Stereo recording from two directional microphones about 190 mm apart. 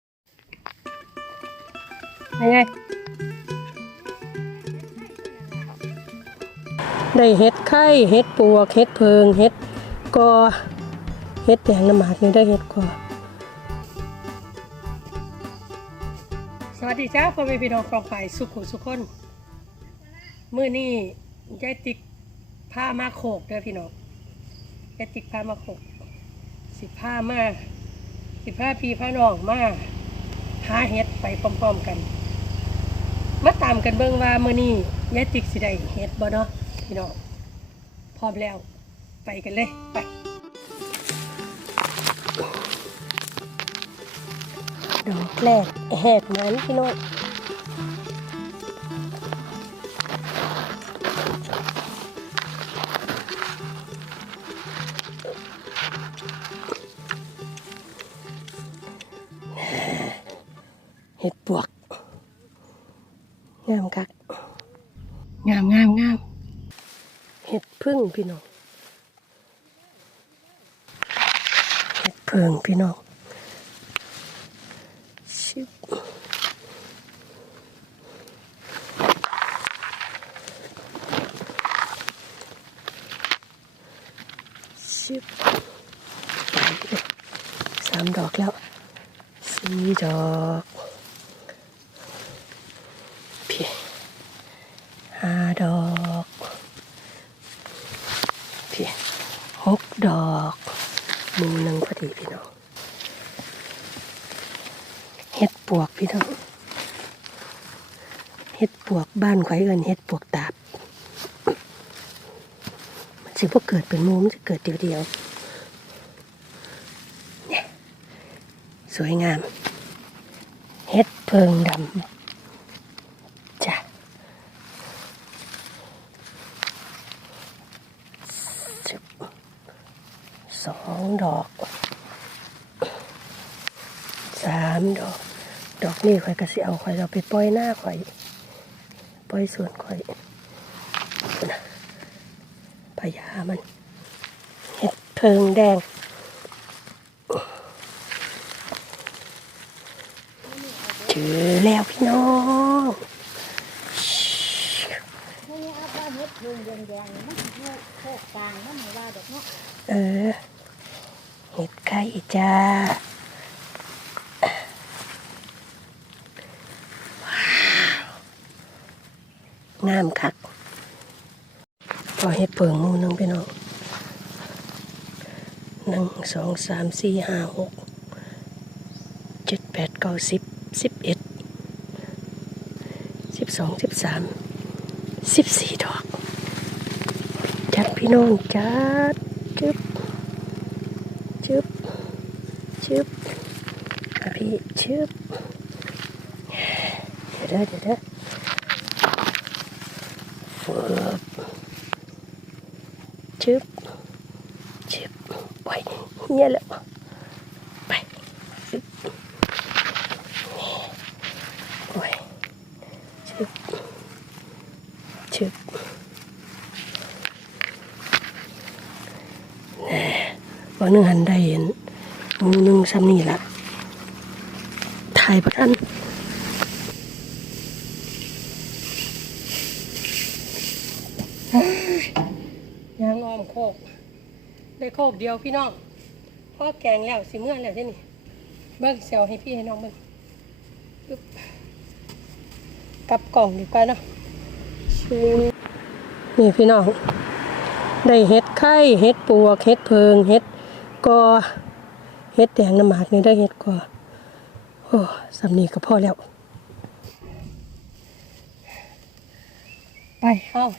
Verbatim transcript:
ยังไงได้เห็ดไข่เห็ดปวกเห็ดเพิงเห็ดกอเห็ดแดงน้ำหมากนี่ได้เห็ดกอสวัสดีจ้าพ่อแม่พี่น้องกองไปสุขุสุขคนมื้อนี้ยายติ๊กผ้ามาโขกเด้อพี่น้องยายติ๊กผ้ามาโขกสิผ้ามาสิผ้าพี่ผ้าน้องมาหาเห็ดไปพร้อมๆกันมาตามกันเบิ่งว่ามื้อนี้ยายติ๊กสิได้เห็ดบ่เนาะพี่น้องพร้อมแล้วไปกันเลยไปดอกแรกแหกมันพี่น้องเห็ดปวกงามคักงามงามงามเห็ดพึ่งพี่น้องเห็ดเพิงพี่น้องชิบชิบสามดอกแล้วสี่ดอกพี่ห้าดอกพี่หกดอกมือหนึ่งพอดีพี่น้องเห็ดปวกพี่น้องเห็ดปวกบ้านข่อยเอิ้นเห็ดปวกตาบมันสิบ่เกิดเป็นหมู่มันจะเกิดเดียวๆเนี่ยสวยงามเห็ดเพิงดำจ้ะสองดอกสามดอกดอกนี้ข่อยก็สิเอาข่อยเราไปปล่อยหน้าข่อยปล่อยส่วนข่อยนะพญามันเห็ดเพิงแดงเจอแล้วพี่น้องเออเห็ดไข่จ้าว้าวงามคักพอเห็ดเพิงมูนึงพี่น้องหนึ่งสองสามสี่ห้าหกเจ็ดแปดเก้าสิบสิบเอ็ดสิบสองสิบสามสิบสี่ดอกจัดพี่น้องจัดจึ๊บจึ๊บจึ๊บอ่ะพี่จึ๊บเดี๋ยวเด้อเดี๋ยวเด้อฝึบจึ๊บจึ๊บไปเฮียแล้วไปจึ๊บโอ้ยจึ๊บจึ๊บวันหนึ่งหันได้เห็นมูนึงซ้ำนี่ละถ่ายประทันยางอ้อมโคกได้โคกเดียวพี่น้องพ่อแกงแล้วสิเมื่อแล้วที่นี่เบิ้งเสียวให้พี่ให้น้องเบิ้งกลับกล่องดีกว่าเนาะนี่พี่น้องได้เห็ดไข่เห็ดปวกเห็ดเพิงเห็ดกอเห็ดแดงน้ำหมากนี่ได้เห็ดกอโอ้สำนีก็พอแล้วไปเอา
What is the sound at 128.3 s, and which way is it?
Dog, 10° right (ahead or behind).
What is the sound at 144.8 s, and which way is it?
Speech, 5° left (ahead or behind).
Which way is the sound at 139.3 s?
10° right (ahead or behind).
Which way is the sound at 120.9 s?
Centre (ahead or behind).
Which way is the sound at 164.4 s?
Centre (ahead or behind).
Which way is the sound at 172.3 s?
5° left (ahead or behind).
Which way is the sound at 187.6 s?
15° right (ahead or behind).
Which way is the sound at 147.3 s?
10° right (ahead or behind).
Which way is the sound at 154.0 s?
Centre (ahead or behind).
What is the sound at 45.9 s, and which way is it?
Speech, 20° left (ahead or behind).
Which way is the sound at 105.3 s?
Centre (ahead or behind).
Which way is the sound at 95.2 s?
5° right (ahead or behind).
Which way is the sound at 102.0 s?
15° right (ahead or behind).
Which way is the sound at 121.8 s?
10° right (ahead or behind).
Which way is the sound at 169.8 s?
5° right (ahead or behind).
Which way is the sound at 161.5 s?
Centre (ahead or behind).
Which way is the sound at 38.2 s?
5° left (ahead or behind).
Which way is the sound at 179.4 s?
Centre (ahead or behind).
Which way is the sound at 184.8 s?
Centre (ahead or behind).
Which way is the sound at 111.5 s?
15° right (ahead or behind).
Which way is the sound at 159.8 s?
Centre (ahead or behind).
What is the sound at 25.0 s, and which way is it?
Speech, 5° left (ahead or behind).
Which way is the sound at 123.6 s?
10° right (ahead or behind).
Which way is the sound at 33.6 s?
5° left (ahead or behind).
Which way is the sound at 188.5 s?
5° right (ahead or behind).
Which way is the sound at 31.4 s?
25° right (ahead or behind).